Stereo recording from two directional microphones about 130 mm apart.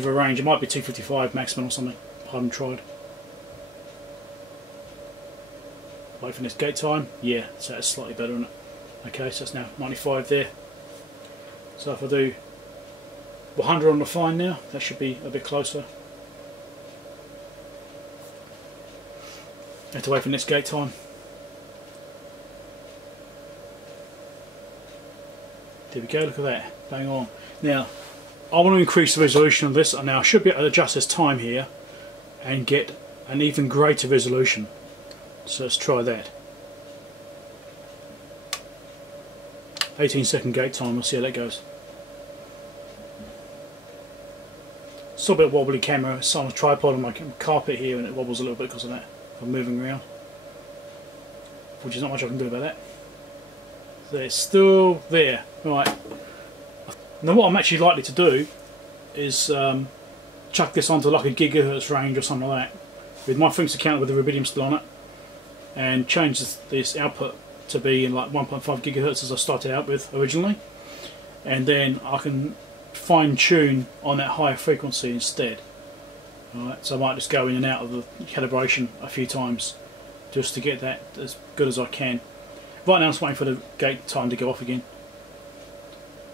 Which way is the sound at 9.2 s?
30° right (ahead or behind).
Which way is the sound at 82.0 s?
45° right (ahead or behind).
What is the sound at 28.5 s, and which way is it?
Speech, 45° right (ahead or behind).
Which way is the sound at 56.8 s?
30° right (ahead or behind).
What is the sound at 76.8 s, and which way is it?
Speech, 35° right (ahead or behind).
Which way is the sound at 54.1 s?
30° right (ahead or behind).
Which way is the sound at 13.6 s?
30° right (ahead or behind).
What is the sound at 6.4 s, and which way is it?
Speech, 30° right (ahead or behind).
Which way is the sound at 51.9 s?
30° right (ahead or behind).